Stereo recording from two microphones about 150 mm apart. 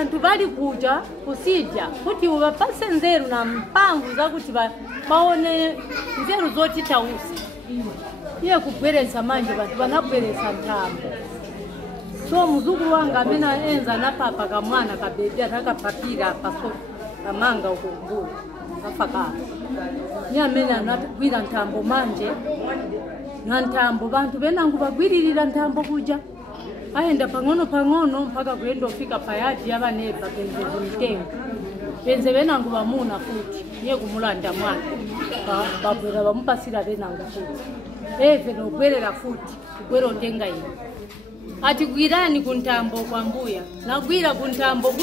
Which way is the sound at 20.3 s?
20° right (ahead or behind).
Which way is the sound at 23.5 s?
15° right (ahead or behind).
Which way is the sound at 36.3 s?
15° right (ahead or behind).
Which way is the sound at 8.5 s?
10° right (ahead or behind).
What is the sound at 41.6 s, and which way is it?
A woman's voice, 5° right (ahead or behind).